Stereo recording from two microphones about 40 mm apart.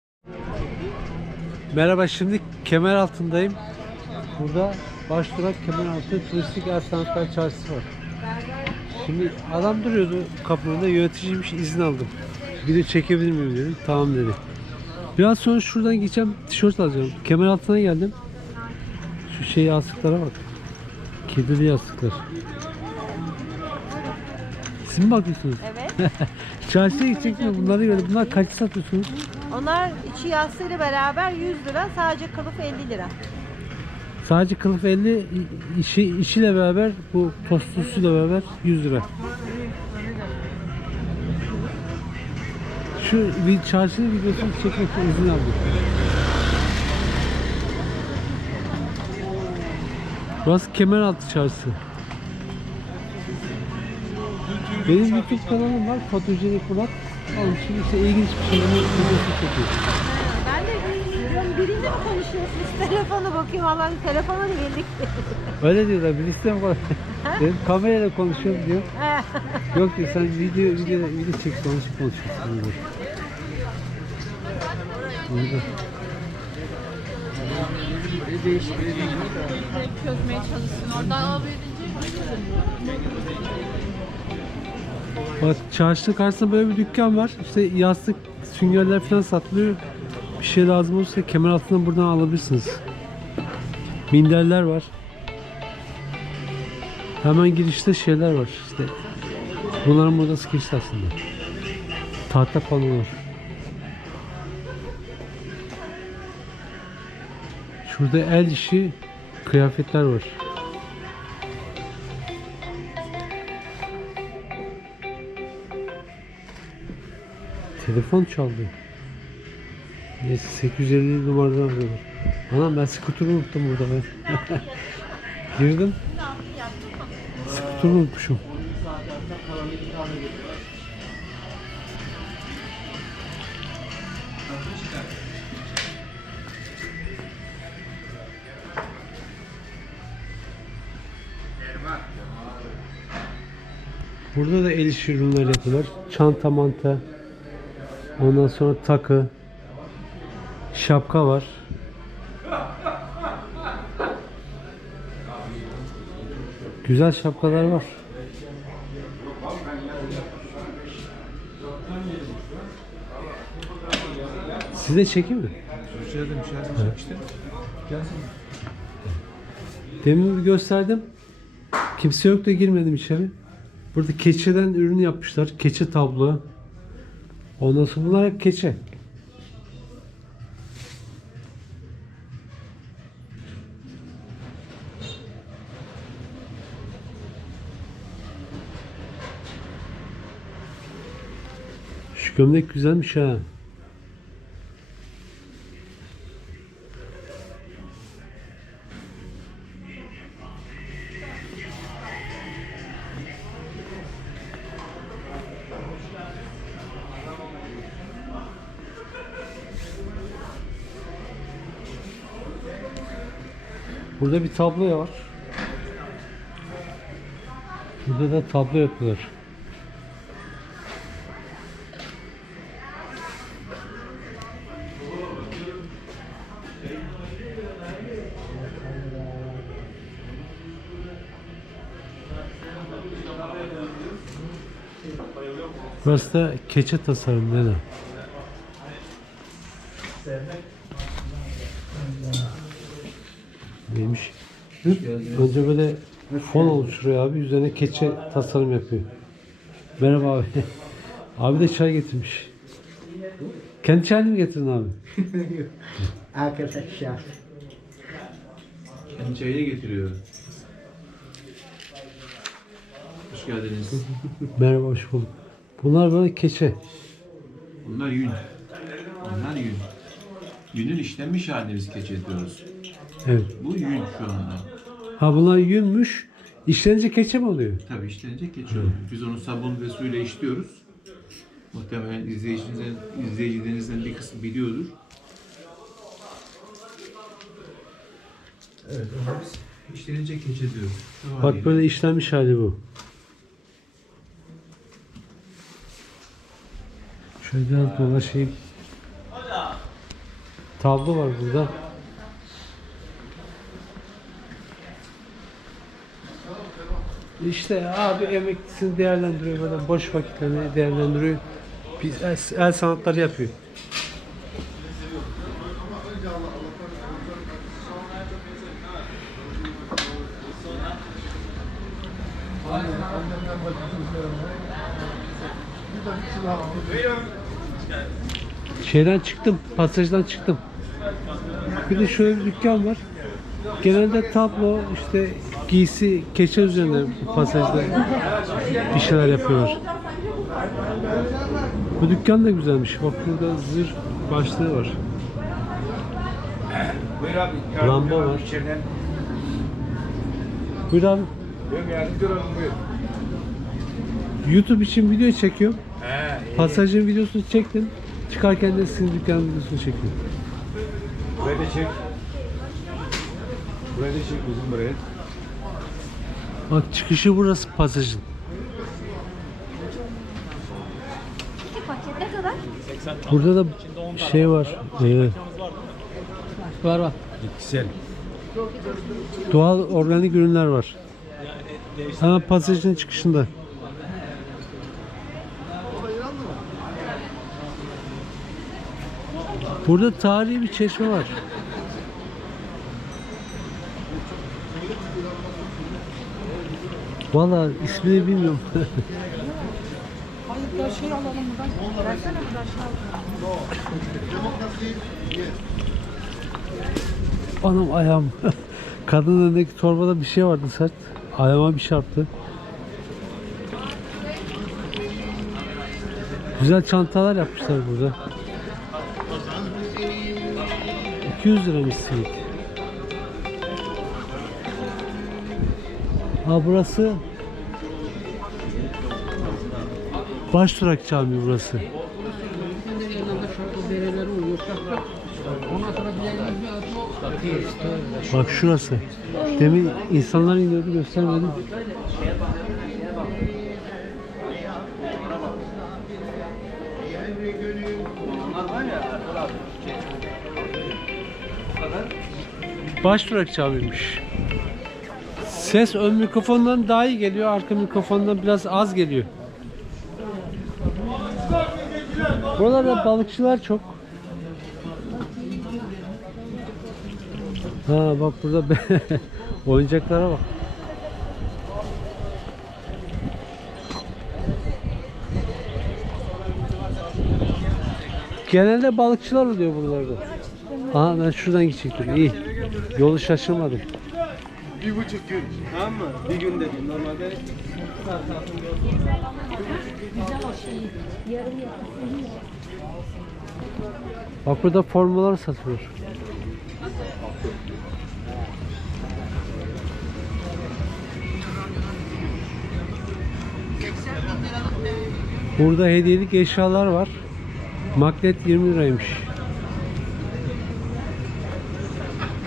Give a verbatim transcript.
Merhaba, şimdi Kemeraltı'ndayım. Burada baş durak Kemeraltı Turistik El Sanatlar Çarşısı var. Şimdi adam duruyordu kapının, yöneticiymiş, izin aldım. Video çekebilir miyim dedim. Tamam dedi. Biraz sonra şuradan geçeceğim, tişört alacağım. Kemeraltı'na geldim. Şu şey yastıklara bak. Kedili yastıklar. Siz mi bakıyorsunuz? Evet. Çarşıya gidecek mi? Bunları göre. Bunlar kaç satıyorsunuz? Onlar içi yastığıyla beraber yüz lira. Sadece kılıf elli lira. Sadece kılıf elli, işi, işiyle beraber, bu tostlusuyla beraber yüz lira. Şu bir çarşı videosunu çekmek için izin aldım. Burası Kemeraltı Çarşısı. Benim YouTube kanalım var, Fotojenik Murat. Onun için işte ilginç bir şeyleri videosu çekiyorum. Ben de diyorum, biriyle mi konuşuyorsunuz? Telefona bakıyorum, Allah'ın telefona geldik. Öyle diyorlar, birisi mi var? Benim kamerayla konuşuyorum diyor. Yok diyor, sen video video video çek, konuşup konuşuyorsun diyor. Burada. Çözmeye çalışsın. Oradan alabilecek. Bak, çarşıda karşısında böyle bir dükkan var. İşte yastık, süngerler falan satılıyor. Bir şey lazım olursa Kemeraltı'ndan buradan alabilirsiniz. Minderler var. Hemen girişte şeyler var işte. Bunların modası geçti aslında. Tahta panolar. Şurada el işi kıyafetler var. Telefon çaldı. Neyse, sekiz yüz elli numaradan arıyorlar. Anam, ben skuturu unuttum burada ben. Girdim. Skuturu unutmuşum. Burada da el işi ürünler yapıyorlar. Çanta manta. Ondan sonra takı. Şapka var. Güzel şapkalar var. Size çekeyim mi? Söyledim, şarkı çekmiştim. Demin bir gösterdim. Kimse yok da girmedim içeri. Burada keçeden ürün yapmışlar. Keçe tablo. Ondan sonra bunlar hep keçe. Şu gömlek güzelmiş ha. Burada bir tablo var. Burada da tablo yapıyorlar. Burası da keçe tasarım ne? Neymiş? Önce böyle fon oluşturuyor abi, üzerine keçe tasarım yapıyor. Merhaba abi. Abi de çay getirmiş. Kendi çayını mı getirdin abi? Arkadaşlar. Kendi çayını getiriyor. Hoş geldiniz. Merhaba, hoş bulduk. Bunlar böyle keçe. Bunlar yün. Bunlar yün. Yünün işlenmiş halini biz keçe diyoruz. Evet. Bu yün şu anda. Ha bunlar yünmüş. İşlenince keçe mi oluyor? Tabii işlenince keçe oluyor. Biz onu sabun ve suyla işliyoruz. Muhtemelen izleyicilerinizden, izleyicilerinizden bir kısmı biliyordur. Evet, onu biz işlenince keçe diyoruz. Tamam. Bak böyle işlenmiş hali bu. Şöyle biraz dolaşayım. Tablo var burada. İşte abi emeklisini değerlendiriyor, böyle boş vakitlerini değerlendiriyor. Biz el, el sanatları yapıyor. Şeyden çıktım, pasajdan çıktım. Bir de şöyle bir dükkan var. Genelde tablo, işte giysi, keçe üzerinde bu pasajda bir şeyler yapıyorlar. Bu dükkan da güzelmiş. Bak burada zırh başlığı var. Lamba var. Buyur abi. YouTube için video çekiyorum. Pasajın videosunu çektim. Çıkarken de sizin dükkanın videosunu çekiyorum. Buraya da çek. Buraya da çek uzun buraya. Bak çıkışı burası pasajın. İki paket ne kadar? Burada da şey var. Evet. Var var. Güzel. Doğal organik ürünler var. Hemen pasajın çıkışında. Burada tarihi bir çeşme var. Vallahi ismini bilmiyorum. Hayır ya şey alalım buradan. Versene buradan şey al. Anam ayağım. Kadının önündeki torbada bir şey vardı sert. Ayağıma bir çarptı. Güzel çantalar yapmışlar burada. iki yüz lira simit. Ha burası Başdurak Camii burası. Bak şurası. Demin insanlar iniyordu, göstermedim. Başdurak Camii'ymiş. Ses ön mikrofondan daha iyi geliyor, arka mikrofondan biraz az geliyor. Buralarda balıkçılar çok. Ha bak burada oyuncaklara bak. Genelde balıkçılar oluyor buralarda. Aha ben şuradan gidecektim. İyi. Yolu şaşırmadım. Bir buçuk gün. Tamam mı? Bir gün dedim. Normalde güzel o şey. Yarım yapısın. Bak burada formalar satılıyor. Burada hediyelik eşyalar var. Magnet yirmi liraymış.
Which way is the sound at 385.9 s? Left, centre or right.
Right.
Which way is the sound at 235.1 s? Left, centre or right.
Right.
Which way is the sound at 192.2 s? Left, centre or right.
Left.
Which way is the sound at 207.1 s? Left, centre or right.
Centre.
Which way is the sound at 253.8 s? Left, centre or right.
Left.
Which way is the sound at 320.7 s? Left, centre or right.
Centre.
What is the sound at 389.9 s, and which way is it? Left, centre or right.
Speech, right.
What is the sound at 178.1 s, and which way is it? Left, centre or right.
Speech, left.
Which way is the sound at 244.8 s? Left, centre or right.
Centre.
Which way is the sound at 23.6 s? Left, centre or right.
Right.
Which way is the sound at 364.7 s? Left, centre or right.
Right.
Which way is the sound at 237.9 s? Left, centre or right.
Centre.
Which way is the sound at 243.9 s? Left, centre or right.
Right.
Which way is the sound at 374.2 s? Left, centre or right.
Right.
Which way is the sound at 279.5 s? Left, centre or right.
Centre.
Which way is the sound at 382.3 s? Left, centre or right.
Right.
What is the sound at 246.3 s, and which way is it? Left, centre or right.
Speech, right.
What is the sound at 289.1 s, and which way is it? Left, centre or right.
Speech, right.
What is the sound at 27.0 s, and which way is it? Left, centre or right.
Speech, right.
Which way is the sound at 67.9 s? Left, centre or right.
Left.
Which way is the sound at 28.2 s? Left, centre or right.
Left.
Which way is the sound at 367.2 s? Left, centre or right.
Right.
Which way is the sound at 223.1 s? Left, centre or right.
Centre.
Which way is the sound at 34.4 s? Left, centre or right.
Left.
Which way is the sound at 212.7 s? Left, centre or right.
Centre.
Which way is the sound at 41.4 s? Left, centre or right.
Right.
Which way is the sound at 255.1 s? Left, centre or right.
Right.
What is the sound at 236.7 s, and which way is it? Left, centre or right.
Speech, right.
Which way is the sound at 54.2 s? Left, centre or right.
Centre.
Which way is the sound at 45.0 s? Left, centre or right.
Right.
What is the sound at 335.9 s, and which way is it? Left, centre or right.
Speech, right.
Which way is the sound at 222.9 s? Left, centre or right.
Right.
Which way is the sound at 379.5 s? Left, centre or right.
Left.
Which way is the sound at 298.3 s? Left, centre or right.
Centre.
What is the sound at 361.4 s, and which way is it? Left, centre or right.
Speech, right.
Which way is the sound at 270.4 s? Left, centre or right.
Right.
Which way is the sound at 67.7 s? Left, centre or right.
Left.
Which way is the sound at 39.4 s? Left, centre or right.
Right.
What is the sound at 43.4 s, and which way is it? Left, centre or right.
Speech, right.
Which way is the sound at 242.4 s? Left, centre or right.
Centre.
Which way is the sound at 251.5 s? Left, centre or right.
Left.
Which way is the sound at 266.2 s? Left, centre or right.
Left.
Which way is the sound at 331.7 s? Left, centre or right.
Right.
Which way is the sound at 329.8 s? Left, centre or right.
Centre.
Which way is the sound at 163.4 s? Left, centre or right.
Centre.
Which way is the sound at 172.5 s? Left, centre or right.
Right.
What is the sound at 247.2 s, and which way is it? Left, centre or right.
Speech, right.